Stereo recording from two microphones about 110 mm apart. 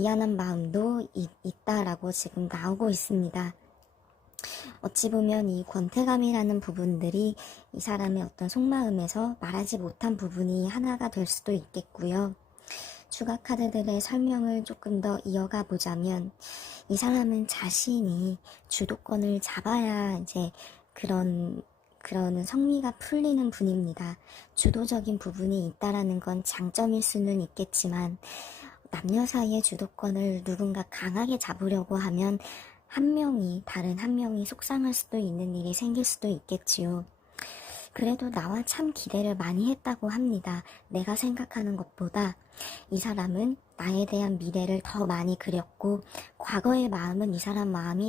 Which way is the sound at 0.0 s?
20° left (ahead or behind).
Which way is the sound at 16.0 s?
30° left (ahead or behind).